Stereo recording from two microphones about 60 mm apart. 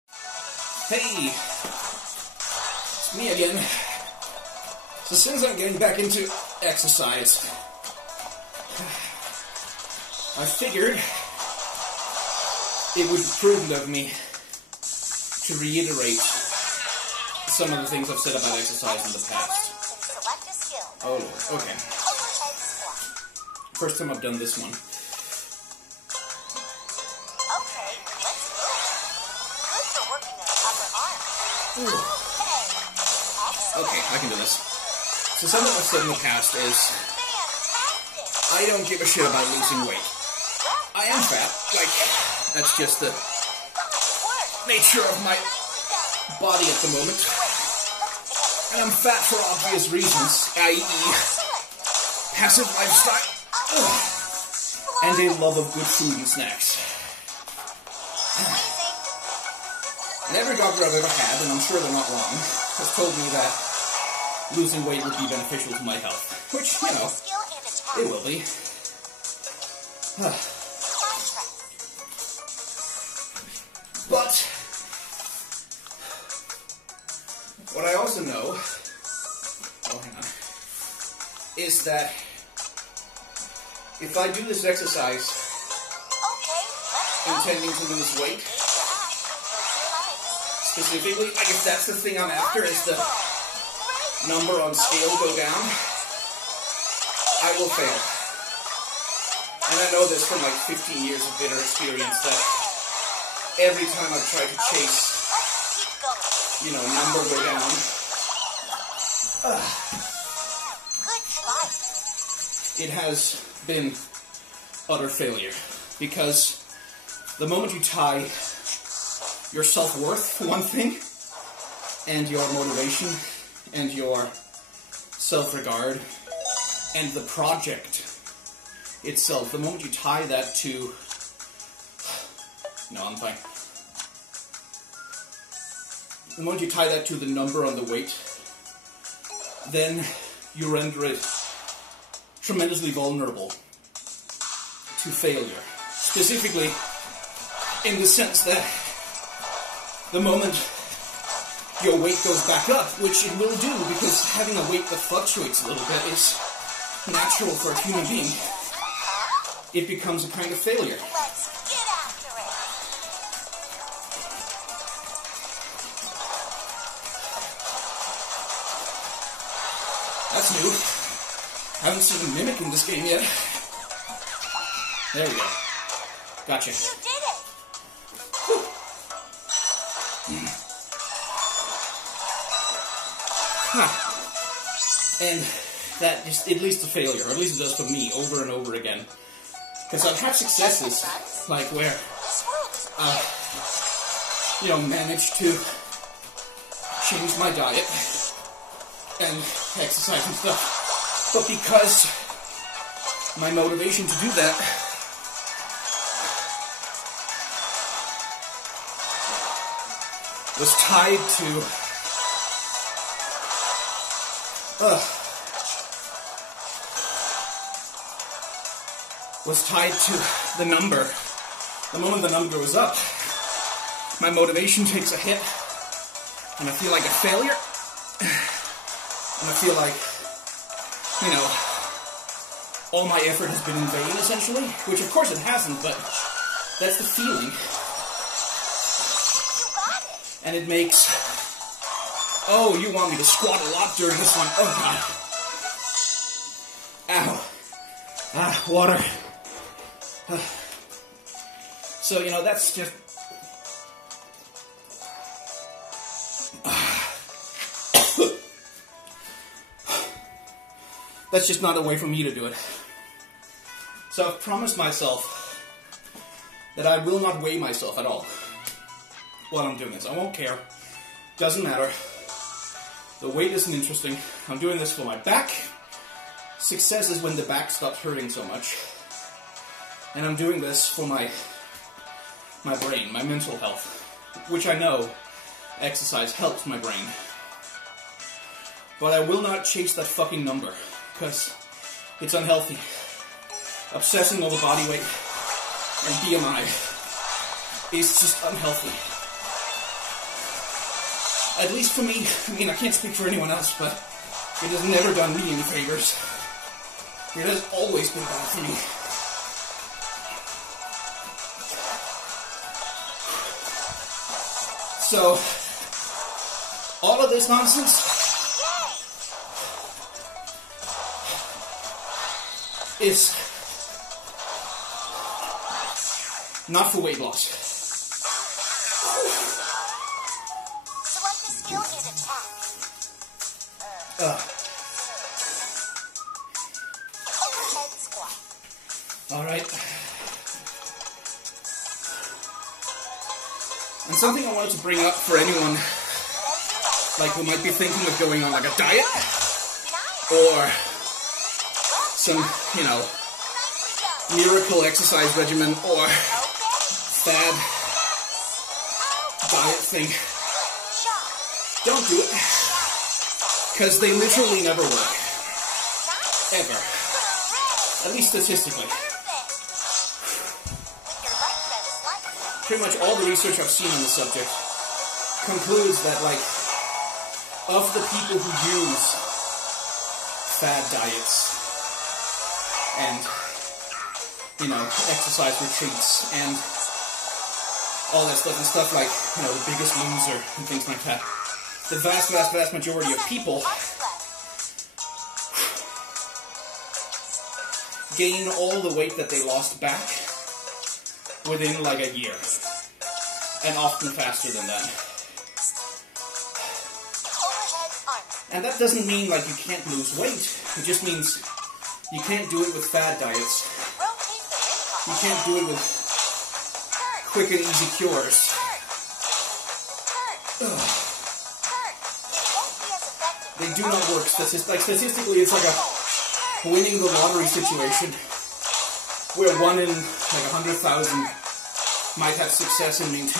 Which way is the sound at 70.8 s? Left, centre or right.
Left.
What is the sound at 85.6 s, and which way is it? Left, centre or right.
Music, left.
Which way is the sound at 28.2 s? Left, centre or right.
Left.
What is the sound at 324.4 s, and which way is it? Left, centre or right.
Music, left.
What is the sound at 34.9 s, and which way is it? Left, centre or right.
Music, left.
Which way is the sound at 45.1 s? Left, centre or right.
Left.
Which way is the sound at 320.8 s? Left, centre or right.
Left.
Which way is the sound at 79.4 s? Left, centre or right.
Left.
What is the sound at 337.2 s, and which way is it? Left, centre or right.
Music, left.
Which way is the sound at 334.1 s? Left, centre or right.
Left.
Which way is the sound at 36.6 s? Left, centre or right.
Left.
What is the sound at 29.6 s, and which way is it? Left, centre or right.
Music, left.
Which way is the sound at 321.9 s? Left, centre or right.
Left.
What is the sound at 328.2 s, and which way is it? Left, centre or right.
Music, left.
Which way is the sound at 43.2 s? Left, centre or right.
Left.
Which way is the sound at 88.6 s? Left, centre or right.
Left.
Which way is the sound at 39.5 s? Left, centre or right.
Left.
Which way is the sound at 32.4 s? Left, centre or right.
Left.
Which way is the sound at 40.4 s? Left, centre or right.
Left.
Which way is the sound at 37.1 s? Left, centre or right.
Left.